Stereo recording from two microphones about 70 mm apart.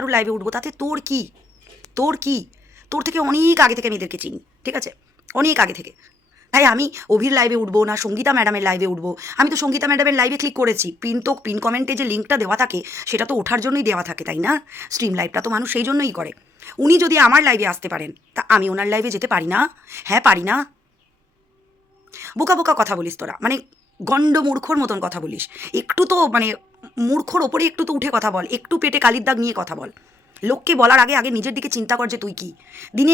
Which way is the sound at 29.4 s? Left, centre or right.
Right.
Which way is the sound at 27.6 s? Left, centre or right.
Right.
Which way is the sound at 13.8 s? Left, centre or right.
Right.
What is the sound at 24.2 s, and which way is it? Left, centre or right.
Speech, right.